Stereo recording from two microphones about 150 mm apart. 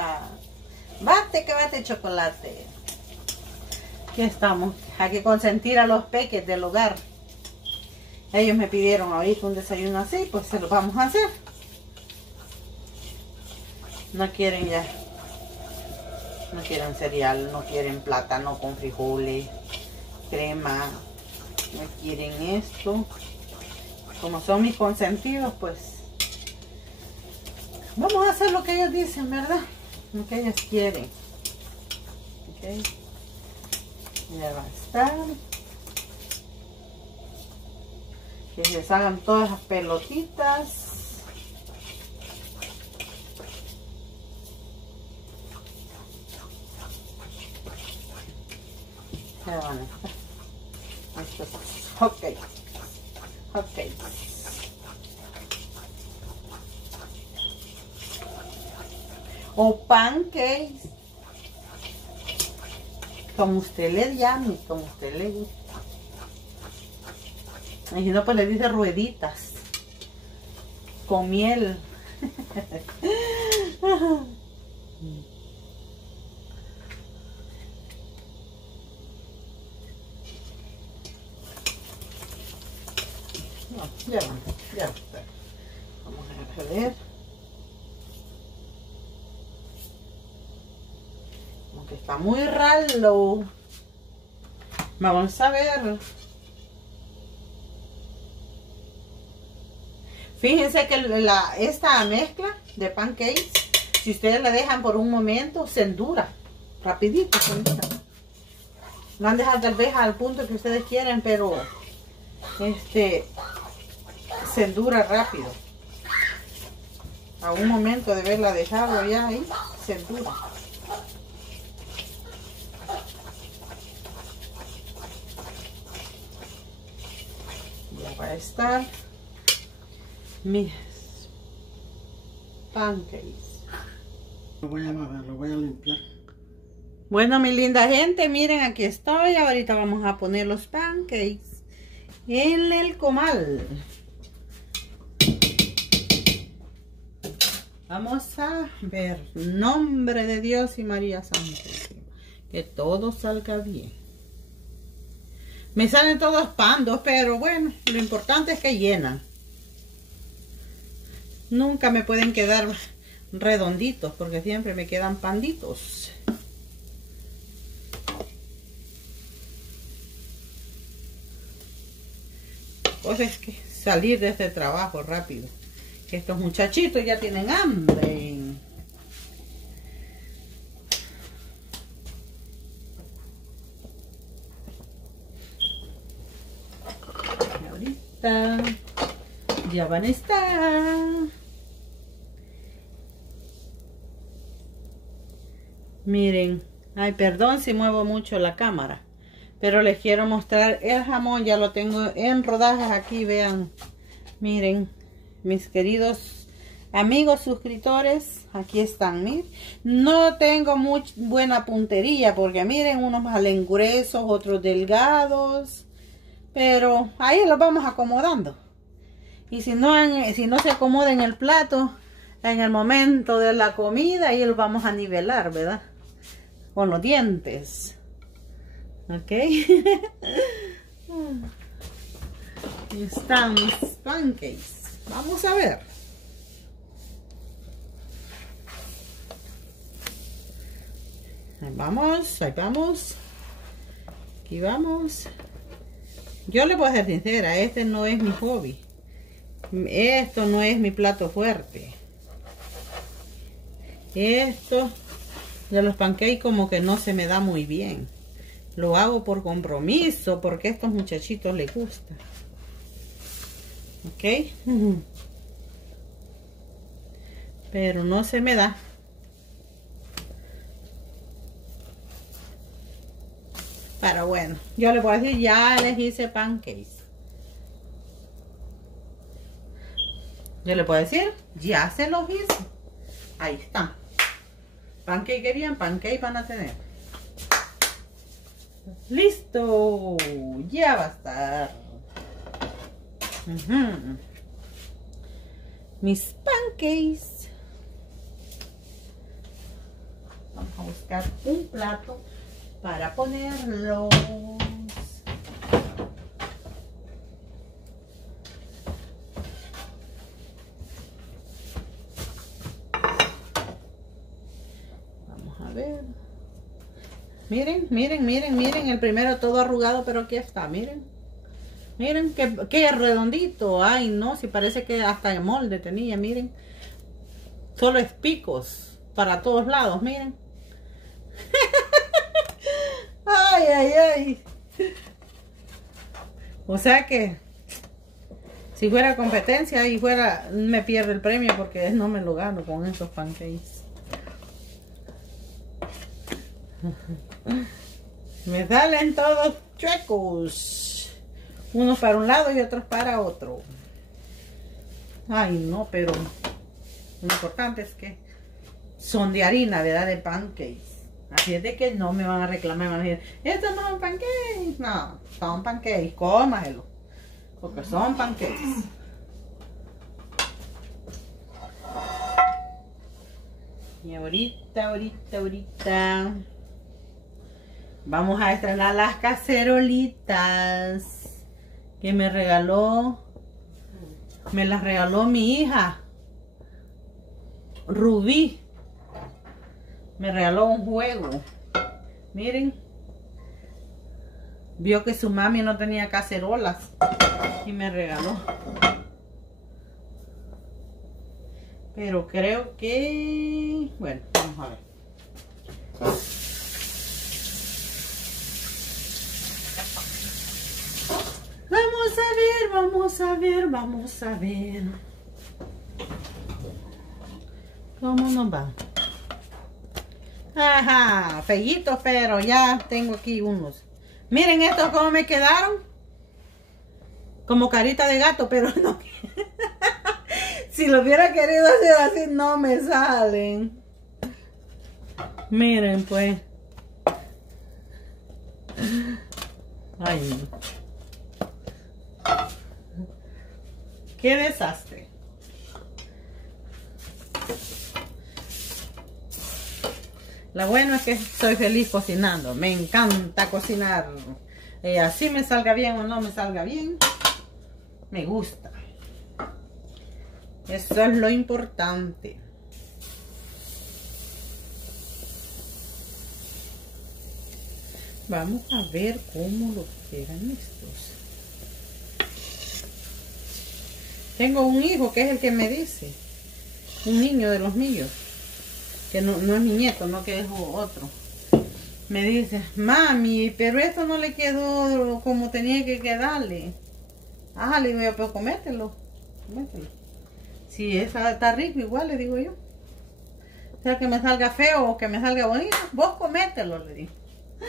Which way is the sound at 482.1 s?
10° right (ahead or behind).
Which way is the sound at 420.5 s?
25° right (ahead or behind).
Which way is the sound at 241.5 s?
55° right (ahead or behind).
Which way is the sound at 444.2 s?
15° right (ahead or behind).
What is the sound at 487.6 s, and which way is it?
Speech, 20° right (ahead or behind).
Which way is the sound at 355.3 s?
25° right (ahead or behind).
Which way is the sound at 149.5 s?
50° right (ahead or behind).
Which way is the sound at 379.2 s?
10° right (ahead or behind).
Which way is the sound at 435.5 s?
20° right (ahead or behind).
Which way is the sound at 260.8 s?
50° right (ahead or behind).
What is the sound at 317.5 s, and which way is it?
Speech, 30° right (ahead or behind).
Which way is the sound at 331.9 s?
35° right (ahead or behind).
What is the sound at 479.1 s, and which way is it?
Speech, 25° right (ahead or behind).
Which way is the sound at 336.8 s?
20° right (ahead or behind).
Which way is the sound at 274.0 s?
50° right (ahead or behind).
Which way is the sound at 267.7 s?
50° right (ahead or behind).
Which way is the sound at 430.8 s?
20° right (ahead or behind).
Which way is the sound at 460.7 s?
25° right (ahead or behind).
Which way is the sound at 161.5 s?
45° right (ahead or behind).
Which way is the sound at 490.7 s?
5° right (ahead or behind).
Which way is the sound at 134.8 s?
10° left (ahead or behind).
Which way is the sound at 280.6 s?
30° right (ahead or behind).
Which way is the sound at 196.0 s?
65° right (ahead or behind).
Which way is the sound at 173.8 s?
50° right (ahead or behind).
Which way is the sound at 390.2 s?
10° right (ahead or behind).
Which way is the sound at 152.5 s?
45° right (ahead or behind).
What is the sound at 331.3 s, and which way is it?
Gasp, 30° right (ahead or behind).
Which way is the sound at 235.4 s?
60° right (ahead or behind).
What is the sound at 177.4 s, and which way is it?
Speech, 25° right (ahead or behind).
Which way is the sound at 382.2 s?
25° right (ahead or behind).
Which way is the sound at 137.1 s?
15° right (ahead or behind).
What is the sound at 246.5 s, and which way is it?
Speech, 45° right (ahead or behind).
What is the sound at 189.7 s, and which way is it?
Speech, 30° right (ahead or behind).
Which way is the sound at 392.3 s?
10° right (ahead or behind).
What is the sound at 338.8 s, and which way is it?
Speech, 20° right (ahead or behind).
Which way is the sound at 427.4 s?
25° right (ahead or behind).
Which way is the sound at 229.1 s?
55° right (ahead or behind).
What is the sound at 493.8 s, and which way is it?
Speech, 20° right (ahead or behind).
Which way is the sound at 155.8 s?
45° right (ahead or behind).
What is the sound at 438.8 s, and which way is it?
Throat clearing, 25° right (ahead or behind).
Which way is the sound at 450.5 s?
25° right (ahead or behind).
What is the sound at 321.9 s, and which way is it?
A woman's voice, 35° right (ahead or behind).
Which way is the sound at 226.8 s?
25° right (ahead or behind).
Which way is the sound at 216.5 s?
35° right (ahead or behind).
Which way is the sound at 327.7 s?
35° right (ahead or behind).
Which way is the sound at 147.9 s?
30° right (ahead or behind).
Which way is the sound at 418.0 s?
25° right (ahead or behind).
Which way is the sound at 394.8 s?
25° right (ahead or behind).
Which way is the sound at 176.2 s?
45° right (ahead or behind).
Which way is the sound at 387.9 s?
30° right (ahead or behind).